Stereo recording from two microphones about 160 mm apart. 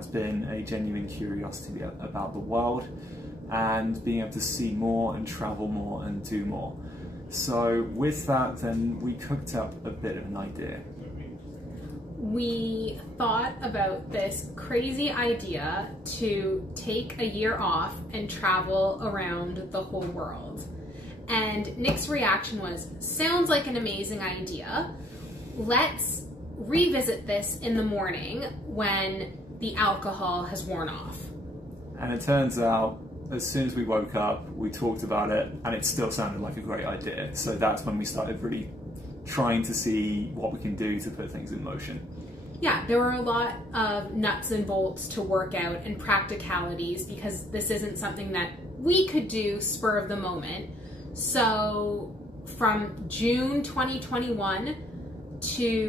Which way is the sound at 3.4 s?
15° right (ahead or behind).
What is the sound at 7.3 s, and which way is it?
Speech, 20° right (ahead or behind).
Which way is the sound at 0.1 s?
15° right (ahead or behind).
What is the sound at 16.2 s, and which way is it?
A woman's voice, 5° left (ahead or behind).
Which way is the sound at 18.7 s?
10° left (ahead or behind).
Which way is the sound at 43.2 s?
10° left (ahead or behind).